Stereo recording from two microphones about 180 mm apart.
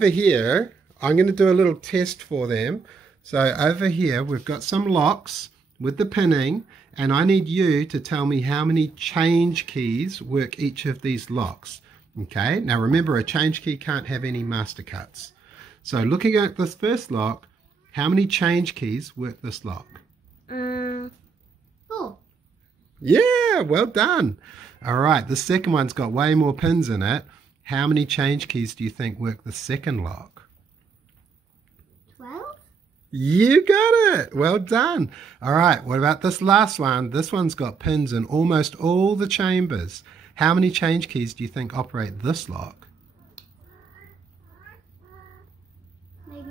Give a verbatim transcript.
Over here, I'm going to do a little test for them. So over here, we've got some locks with the pinning, and I need you to tell me how many change keys work each of these locks. Okay, now remember, a change key can't have any master cuts. So looking at this first lock, how many change keys work this lock? Um, four. Yeah, well done. All right, the second one's got way more pins in it. How many change keys do you think work the second lock? twelve. You got it. Well done. All right, what about this last one? This one's got pins in almost all the chambers. How many change keys do you think operate this lock?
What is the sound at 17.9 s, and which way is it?
Speech, centre (ahead or behind).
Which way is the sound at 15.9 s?
Centre (ahead or behind).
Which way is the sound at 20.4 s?
55° left (ahead or behind).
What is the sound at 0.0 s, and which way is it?
Speech, 5° left (ahead or behind).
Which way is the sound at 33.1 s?
5° left (ahead or behind).